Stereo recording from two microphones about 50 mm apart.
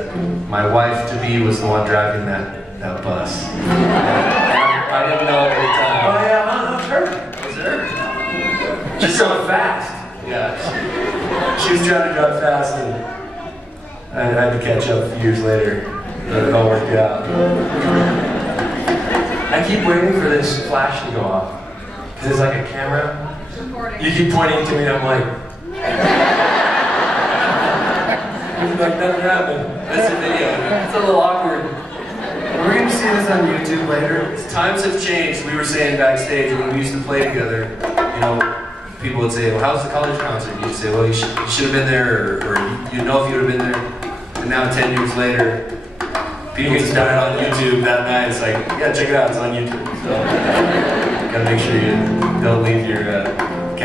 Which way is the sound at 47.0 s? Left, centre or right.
Centre.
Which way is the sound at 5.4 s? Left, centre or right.
Left.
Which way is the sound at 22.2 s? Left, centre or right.
Centre.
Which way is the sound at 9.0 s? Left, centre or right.
Centre.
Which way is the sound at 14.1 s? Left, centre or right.
Centre.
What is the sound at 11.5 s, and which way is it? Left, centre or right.
A man's voice, centre.